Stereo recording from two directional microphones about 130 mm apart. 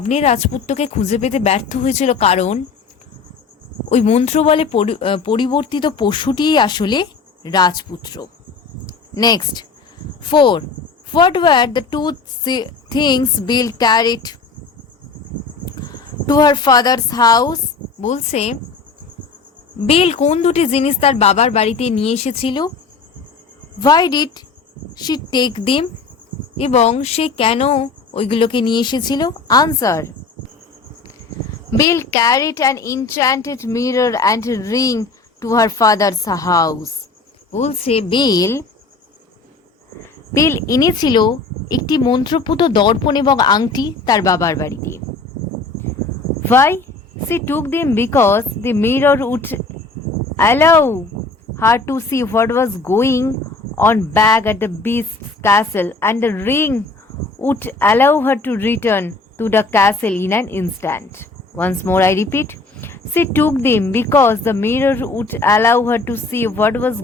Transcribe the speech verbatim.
আপনি রাজপুত্রকে খুঁজে পেতে ব্যর্থ হয়েছিল কারণ ওই মন্ত্র বলে পরিবর্তিত পশুটিই আসলে রাজপুত্র। Next four, what were the two things Bill carried to her father's house? বলছে বিল কোন দুটি জিনিস তার বাবার বাড়িতে নিয়ে এসেছিল? Why did she take them? এবং সে কেন ওইগুলোকে নিয়ে এসেছিল? Answer, Bill carried an enchanted mirror and a ring to her father's house. বলছে বিল বিল এনেছিল একটি মন্ত্রপুত দর্পণ এবং আংটি তার বাবার বাড়িতে। Why she took them? Because the mirror would allow her to see what was going on back at the beast's castle, and the ring would allow her to return to the castle in an instant. Once more I repeat, she took them because the mirror would allow her to see what was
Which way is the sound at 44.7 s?
20° left (ahead or behind).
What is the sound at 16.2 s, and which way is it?
A woman's voice, 30° left (ahead or behind).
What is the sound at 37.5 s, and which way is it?
Speech, 55° left (ahead or behind).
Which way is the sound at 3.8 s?
60° left (ahead or behind).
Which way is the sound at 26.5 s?
55° left (ahead or behind).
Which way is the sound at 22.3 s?
40° left (ahead or behind).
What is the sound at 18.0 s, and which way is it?
Speech, 65° left (ahead or behind).